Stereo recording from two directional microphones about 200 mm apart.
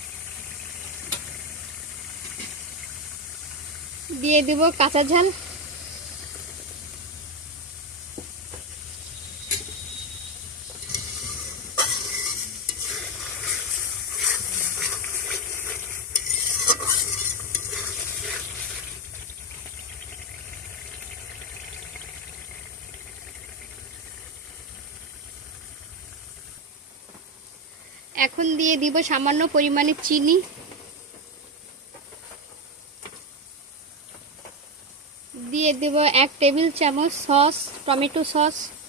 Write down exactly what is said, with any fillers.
দিয়ে দেব কাঁচা ঝাল, এখন দিয়ে দিব সামান্য পরিমাণে চিনি, দিয়ে দেব এক টেবিল চামচ সস, টমেটো সস,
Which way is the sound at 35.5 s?
35° right (ahead or behind).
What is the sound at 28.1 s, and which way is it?
Speech, 40° right (ahead or behind).